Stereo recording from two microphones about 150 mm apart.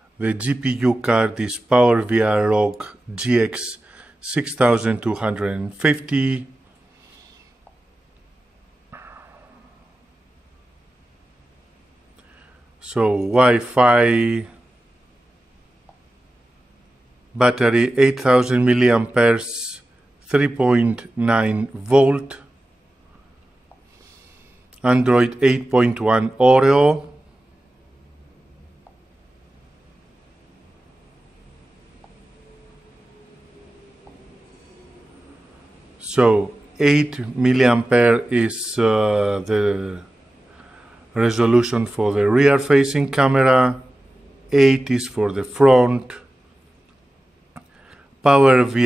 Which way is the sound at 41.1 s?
5° right (ahead or behind).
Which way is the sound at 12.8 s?
5° right (ahead or behind).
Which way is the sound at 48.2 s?
5° right (ahead or behind).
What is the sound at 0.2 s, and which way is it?
Speech, 10° right (ahead or behind).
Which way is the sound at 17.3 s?
5° right (ahead or behind).